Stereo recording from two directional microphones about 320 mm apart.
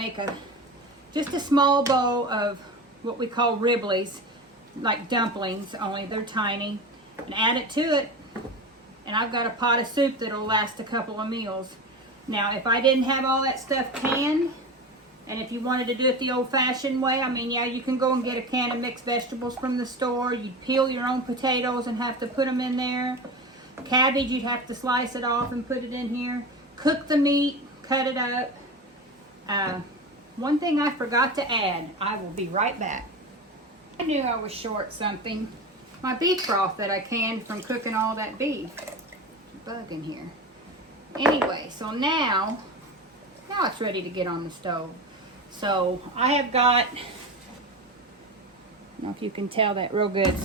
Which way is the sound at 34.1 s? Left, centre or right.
Centre.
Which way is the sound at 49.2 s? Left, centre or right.
Centre.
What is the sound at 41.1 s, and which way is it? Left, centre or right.
Dishes, centre.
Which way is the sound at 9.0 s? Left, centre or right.
Centre.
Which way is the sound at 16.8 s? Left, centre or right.
Centre.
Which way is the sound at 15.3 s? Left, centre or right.
Centre.